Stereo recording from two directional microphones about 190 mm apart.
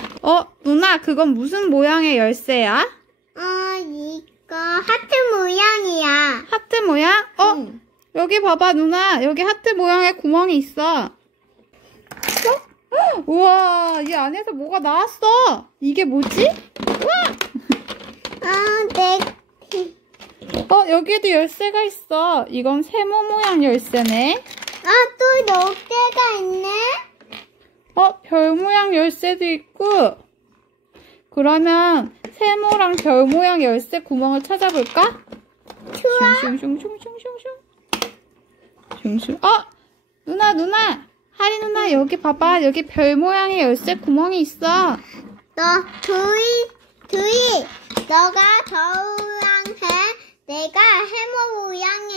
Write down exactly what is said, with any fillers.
어, 누나, 그건 무슨 모양의 열쇠야? 어, 이거 하트 모양이야. 하트 모양? 어, 응. 여기 봐봐, 누나. 여기 하트 모양의 구멍이 있어. 어? 우와, 이 안에서 뭐가 나왔어. 이게 뭐지? 우와! 아, 네. 어, 여기에도 열쇠가 있어. 이건 세모 모양 열쇠네. 아, 또 몇 개가 있네. 어, 별 모양 열쇠도 있고. 그러면 세모랑 별 모양 열쇠 구멍을 찾아볼까? 좋아. 슝슝슝슝슝슝슝. 슝슝. 어, 누나, 누나. 하리 누나, 여기 봐봐. 여기 별 모양의 열쇠 구멍이 있어. 너, 두이, 두이. 너가 겨울왕 해. 내가 해모 모양의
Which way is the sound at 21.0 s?
45° left (ahead or behind).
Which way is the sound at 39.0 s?
10° left (ahead or behind).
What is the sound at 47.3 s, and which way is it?
A child's voice, 40° left (ahead or behind).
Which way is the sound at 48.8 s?
20° left (ahead or behind).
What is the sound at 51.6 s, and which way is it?
A child's voice, 50° left (ahead or behind).